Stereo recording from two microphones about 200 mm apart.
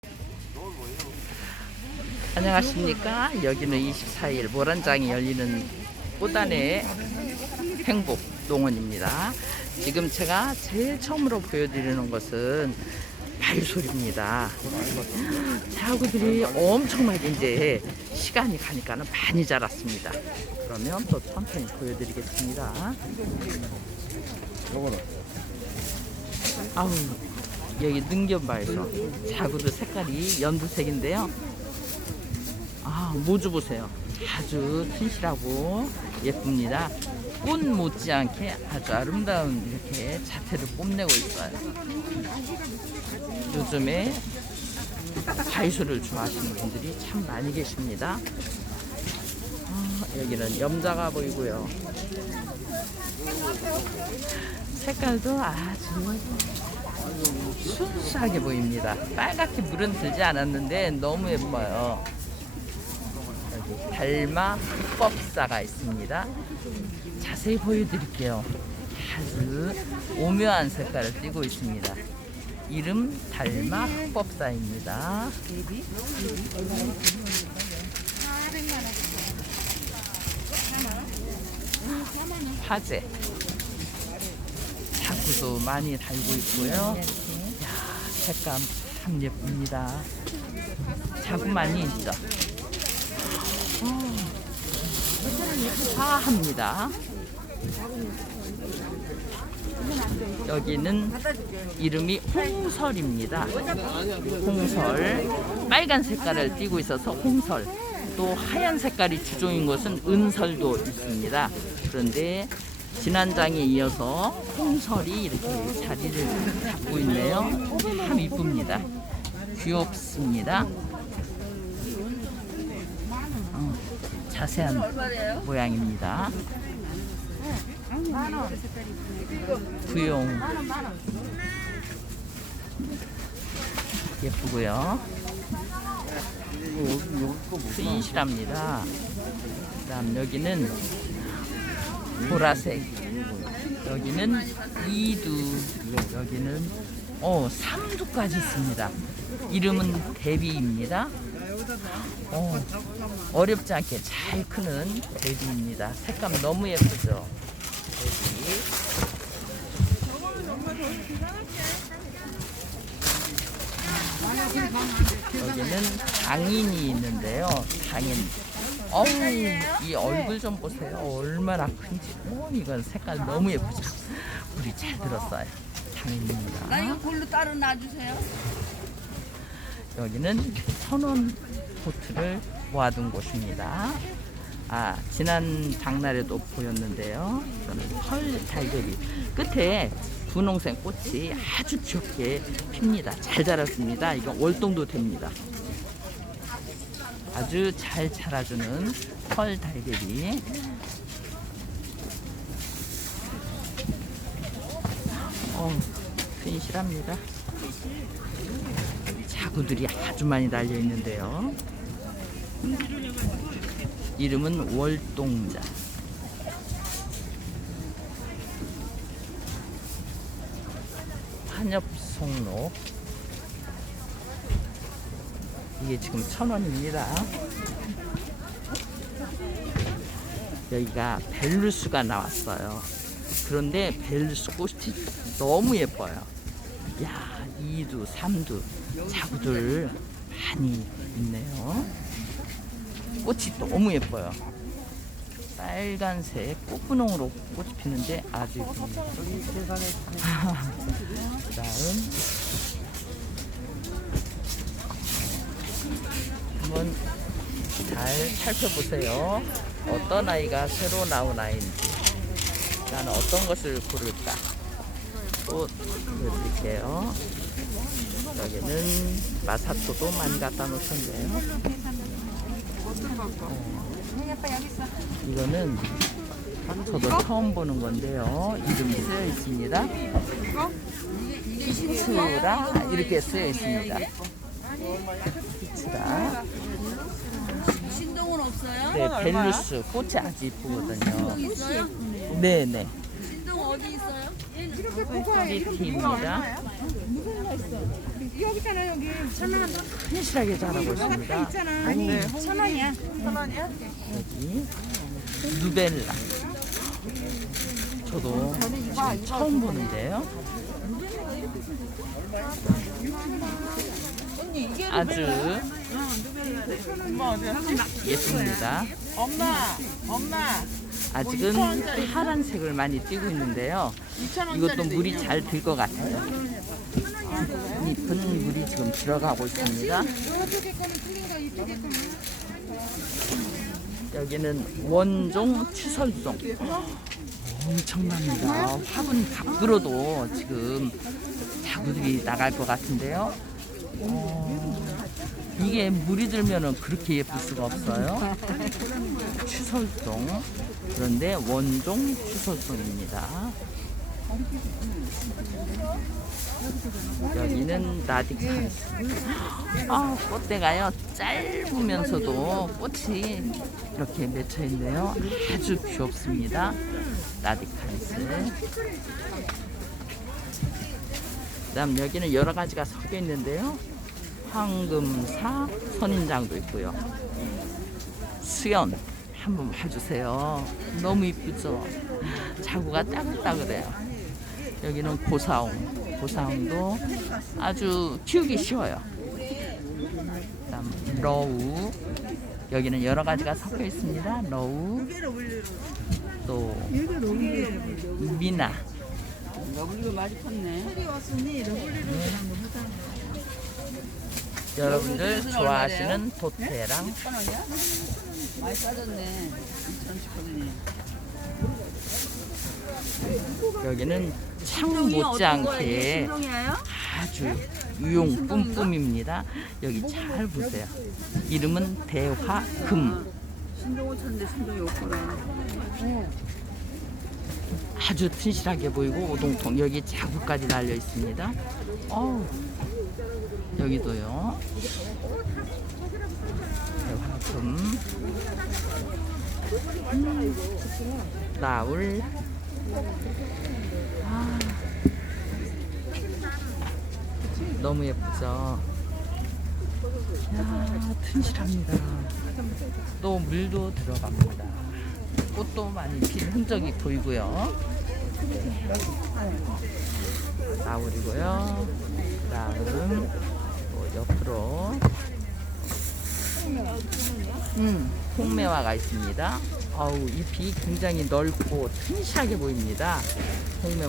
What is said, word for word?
안녕하십니까. 여기는 이십사 일 모란장이 열리는 꽃단의 행복 농원입니다. 지금 제가 제일 처음으로 보여드리는 것은 밟소리입니다. 자구들이 엄청나게 이제 시간이 가니까는 많이 자랐습니다. 그러면 또 천천히 보여드리겠습니다. 아우, 여기 능견바에서 자구들 색깔이 연두색인데요. 아, 모주 보세요. 아주 튼실하고 예쁩니다. 꽃 못지않게 아주 아름다운 이렇게 자태를 뽐내고 있어요. 요즘에 바이소를 좋아하시는 분들이 참 많이 계십니다. 아, 여기는 염자가 보이고요. 색깔도 아주 순수하게 보입니다. 빨갛게 물은 들지 않았는데 너무 예뻐요. 여기 달마 흑법사가 있습니다. 자세히 보여드릴게요. 아주 오묘한 색깔을 띠고 있습니다. 이름 달마 흑법사입니다. 화재 자구도 많이 달고 있고요. 이야, 색감 참 예쁩니다. 자구 많이 있죠. 화합니다. 여기는 이름이 홍설입니다. 홍설, 빨간 색깔을 띠고 있어서 홍설. 또 하얀 색깔이 주종인 것은 은설도 있습니다. 그런데 지난장에 이어서 홍설이 이렇게 자리를 잡고 있네요. 참 이쁩니다. 귀엽습니다. 어, 자세한 모양입니다. 부용 예쁘고요. 튼실합니다. 그 다음 여기는 보라색, 여기는 이두, 여기는 어 삼두까지 있습니다. 이름은 대비입니다. 어, 어렵지 않게 잘 크는 대비입니다. 색감 너무 예쁘죠. 대비. 여기는 장인이 있는데요. 장인. 어우, 이 얼굴 좀 보세요. 얼마나 큰지. 오, 이건 색깔 너무 예쁘죠. 물이 잘 들었어요. 장인입니다. 나 이거 볼로 따로 놔주세요. 여기는 선원 포트를 모아둔 곳입니다. 아, 지난 장날에도 보였는데요. 이거는 털 달걀이 끝에 분홍색 꽃이 아주 귀엽게 핍니다. 잘 자랐습니다. 이거 월동도 됩니다. 아주 잘 자라주는 털 달걀이. 어, 튼실합니다. 자구들이 아주 많이 달려 있는데요. 이름은 월동자. 한엽송록. 이게 지금 천 원입니다. 여기가 벨루스가 나왔어요. 그런데 벨루스 꽃이 너무 예뻐요. 야, 이두, 삼두 자구들 많이 있네요. 꽃이 너무 예뻐요. 빨간색 꽃분홍으로 꽃이 피는데 아주 예쁩니다. 그 다음 한번 잘 살펴보세요. 어떤 아이가 새로 나온 아이인지, 나는 어떤 것을 고를까. 또 보여드릴게요. 여기는 마사토도 많이 갖다 놓으셨네요. 어, 이거는 저도 처음 보는 건데요. 이름이 쓰여 있습니다. 피츠라 이렇게 쓰여 있습니다. 피츠라. 신동은 없어요? 네, 벨루스. 꽃이 아주 이쁘거든요. 있어요? 네네. 신동 어디 있어요? 이렇게 프리티입니다. 무슨 거 있어? 여기 있잖아, 여기. 천 원. 튼실하게 자라고 있습니다. 아니, 네. 천 원이야. 천 원이야? 여기 누벨라. 저도 처음 보는데요. 아주 예쁩니다. 엄마, 엄마. 아직은 파란색을 많이 띄고 있는데요. 이것도 물이 잘 들 것 같아요. 잎은 물이 지금 들어가고 있습니다. 여기는 원종 취설송. 엄청납니다. 화분 밖으로도 지금 자구들이 나갈 것 같은데요. 어, 이게 물이 들면은 그렇게 예쁠 수가 없어요. 취설송. 그런데 원종 취설송입니다. 여기는 라디칸스. 아, 꽃대가요 짧으면서도 꽃이 이렇게 맺혀 있네요. 아주 귀엽습니다. 라디칸스. 그다음 여기는 여러 가지가 섞여 있는데요. 황금사 선인장도 있고요. 수연 한번 봐주세요. 너무 이쁘죠? 자구가 따글따글해요. 여기는 고사홍. 고사홍도 아주 키우기 쉬워요. 그다음 러우. 여기는 여러 가지가 섞여 있습니다. 러우. 또 미나. 러블리가 많이 컸네. 여러분들 좋아하시는 도태랑 많이 싸졌네. 여기는 창 못지않게 아주 유용 뿜뿜입니다. 여기 잘 보세요. 이름은 대화금. 신동호 찾는데 신동이 없구나. 아주 튼실하게 보이고 오동통. 여기 자구까지 달려 있습니다. 어우, 여기도요. 대화금. 음, 나울. 아, 너무 예쁘죠? 야, 튼실합니다. 또 물도 들어갑니다. 꽃도 많이 필 흔적이 보이고요. 나울이고요. 다음 또 옆으로 음, 홍매화가 있습니다. 어우, 잎이 굉장히 넓고 튼실하게 보입니다. 홍매화.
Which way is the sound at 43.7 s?
5° right (ahead or behind).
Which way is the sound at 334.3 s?
Centre (ahead or behind).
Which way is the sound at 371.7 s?
Centre (ahead or behind).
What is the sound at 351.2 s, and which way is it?
Speech, 10° right (ahead or behind).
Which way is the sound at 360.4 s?
Centre (ahead or behind).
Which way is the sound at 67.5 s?
Centre (ahead or behind).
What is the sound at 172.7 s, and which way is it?
Speech, centre (ahead or behind).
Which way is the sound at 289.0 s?
5° right (ahead or behind).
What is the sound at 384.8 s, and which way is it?
Speech, centre (ahead or behind).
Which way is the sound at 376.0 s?
Centre (ahead or behind).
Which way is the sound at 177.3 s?
40° left (ahead or behind).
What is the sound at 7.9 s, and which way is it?
Speech, centre (ahead or behind).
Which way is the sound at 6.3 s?
Centre (ahead or behind).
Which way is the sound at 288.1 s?
45° left (ahead or behind).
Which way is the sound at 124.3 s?
Centre (ahead or behind).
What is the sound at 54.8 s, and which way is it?
Speech, 5° right (ahead or behind).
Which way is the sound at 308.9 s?
Centre (ahead or behind).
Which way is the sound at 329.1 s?
15° right (ahead or behind).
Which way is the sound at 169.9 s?
Centre (ahead or behind).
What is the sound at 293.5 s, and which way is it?
Music, 55° left (ahead or behind).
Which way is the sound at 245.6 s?
Centre (ahead or behind).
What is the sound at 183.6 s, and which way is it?
Speech, 5° right (ahead or behind).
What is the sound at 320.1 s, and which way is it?
Speech, 10° left (ahead or behind).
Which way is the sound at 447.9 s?
Centre (ahead or behind).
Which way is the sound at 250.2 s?
5° left (ahead or behind).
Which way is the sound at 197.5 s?
Centre (ahead or behind).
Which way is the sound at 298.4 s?
40° left (ahead or behind).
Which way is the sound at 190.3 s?
5° right (ahead or behind).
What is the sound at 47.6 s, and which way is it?
Speech, centre (ahead or behind).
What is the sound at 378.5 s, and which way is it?
Speech, centre (ahead or behind).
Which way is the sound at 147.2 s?
Centre (ahead or behind).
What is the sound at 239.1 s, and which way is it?
Speech, 5° right (ahead or behind).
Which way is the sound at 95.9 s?
5° left (ahead or behind).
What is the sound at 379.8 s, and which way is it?
Speech, centre (ahead or behind).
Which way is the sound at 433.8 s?
Centre (ahead or behind).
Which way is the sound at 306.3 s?
55° left (ahead or behind).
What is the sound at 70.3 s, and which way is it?
Speech, centre (ahead or behind).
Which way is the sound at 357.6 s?
Centre (ahead or behind).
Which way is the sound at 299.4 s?
50° right (ahead or behind).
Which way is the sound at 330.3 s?
55° left (ahead or behind).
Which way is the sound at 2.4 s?
5° right (ahead or behind).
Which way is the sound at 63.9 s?
5° right (ahead or behind).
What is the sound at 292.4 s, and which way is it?
Speech, 20° right (ahead or behind).